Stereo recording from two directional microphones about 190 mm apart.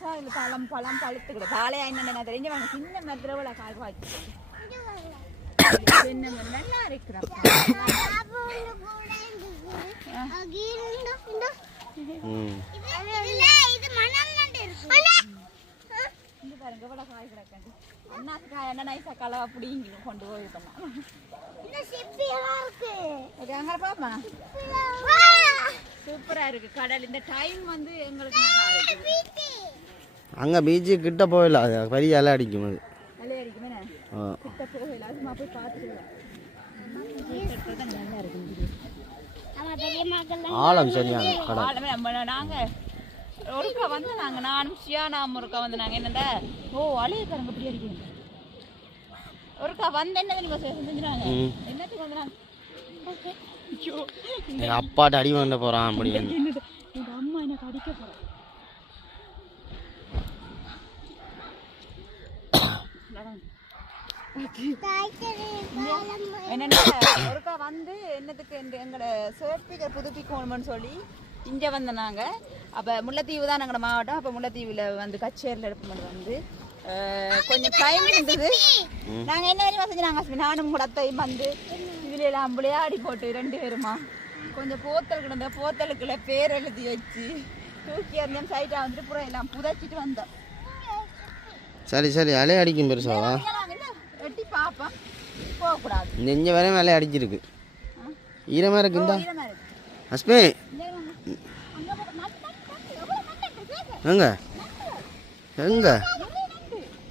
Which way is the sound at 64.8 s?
35° right (ahead or behind).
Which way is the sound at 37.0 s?
40° left (ahead or behind).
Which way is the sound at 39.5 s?
50° left (ahead or behind).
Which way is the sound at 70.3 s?
10° right (ahead or behind).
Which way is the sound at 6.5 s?
60° left (ahead or behind).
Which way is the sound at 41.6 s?
10° left (ahead or behind).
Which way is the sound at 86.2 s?
45° right (ahead or behind).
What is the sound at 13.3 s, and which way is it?
Children playing, 90° right.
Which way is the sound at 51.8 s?
35° right (ahead or behind).